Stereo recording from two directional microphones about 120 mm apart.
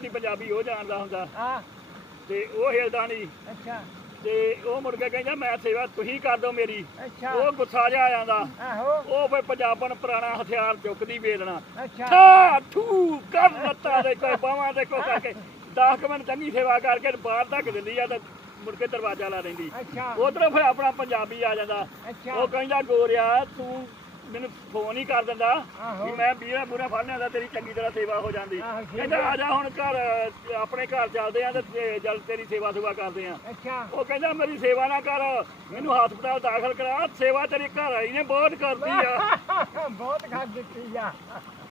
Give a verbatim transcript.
ਪੰਜਾਬੀ ਉਹ ਜਾਣਦਾ ਹੁੰਦਾ ਹਾਂ ਤੇ ਉਹ ਹਿਲਦਾ ਨਹੀਂ ਅੱਛਾ ਤੇ ਉਹ ਮੁੜ ਕੇ ਕਹਿੰਦਾ ਮੈਂ ਸੇਵਾ ਤੁਸੀਂ ਕਰ ਦਿਓ ਮੇਰੀ ਅੱਛਾ ਉਹ ਗੁੱਸਾ ਜਿਹਾ ਆ ਜਾਂਦਾ ਆਹੋ ਉਹ ਫਿਰ ਪੰਜਾਬਣ ਪੁਰਾਣਾ ਹਥਿਆਰ ਚੁੱਕਦੀ ਵੇਲਣਾ ਅੱਛਾ ਠੂ ਕਰ ਲੱਤਾਂ ਦੇ ਕੋਈ ਬਾਹਾਂ ਦੇ ਕੋ ਕਰਕੇ ਦਸ ਮਿੰਟ ਚੰਗੀ ਸੇਵਾ ਕਰਕੇ ਬਾਹਰ ਧੱਕ ਦਿੰਦੀ ਆ ਤੇ ਮੁੜ ਕੇ ਦਰਵਾਜ਼ਾ ਲਾ ਦਿੰਦੀ ਉਧਰੋਂ ਫਿਰ ਆਪਣਾ ਪੰਜਾਬੀ ਆ ਜਾਂਦਾ ਉਹ ਕਹਿੰਦਾ ਗੋਰਿਆ ਤੂੰ ਮੈਨੂੰ ਫੋਨ ਹੀ ਕਰ ਦਿੰਦਾ ਵੀ ਮੈਂ ਵੀਰਾ ਬੁਰਾ ਫੜ ਲਿਆਂਦਾ ਤੇਰੀ ਚੰਗੀ ਤਰ੍ਹਾਂ ਸੇਵਾ ਹੋ ਜਾਂਦੀ ਕਹਿੰਦਾ ਆ ਜਾ ਹੁਣ ਘਰ ਆਪਣੇ ਘਰ ਚੱਲਦੇ ਆ ਤੇ ਜਲ ਤੇਰੀ ਸੇਵਾ ਸੁਵਾ ਕਰਦੇ ਆ ਉਹ ਕਹਿੰਦਾ ਮੇਰੀ ਸੇਵਾ ਨਾ ਕਰ ਮੈਨੂੰ ਹਸਪਤਾਲ ਦਾਖਲ ਕਰਾ ਸੇਵਾ ਤੇਰੀ ਘਰ ਵਾਲੀ ਨੇ ਬਹੁਤ ਕਰਦੀ ਆ ਬਹੁਤ ਕਰ ਦਿੱਤੀ ਆ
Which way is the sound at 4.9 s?
10° right (ahead or behind).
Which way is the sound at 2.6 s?
5° right (ahead or behind).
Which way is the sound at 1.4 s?
15° right (ahead or behind).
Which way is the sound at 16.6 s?
15° right (ahead or behind).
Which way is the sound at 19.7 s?
15° right (ahead or behind).